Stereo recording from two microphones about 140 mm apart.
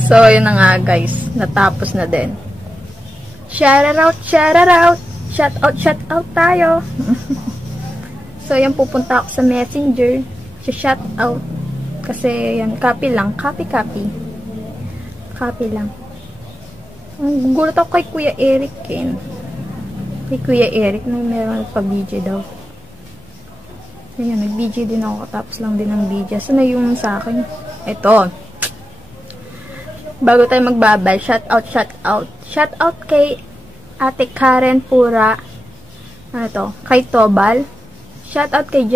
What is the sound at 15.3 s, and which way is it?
Speech, 10° right (ahead or behind).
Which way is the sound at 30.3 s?
10° right (ahead or behind).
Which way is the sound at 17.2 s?
10° right (ahead or behind).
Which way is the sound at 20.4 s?
10° right (ahead or behind).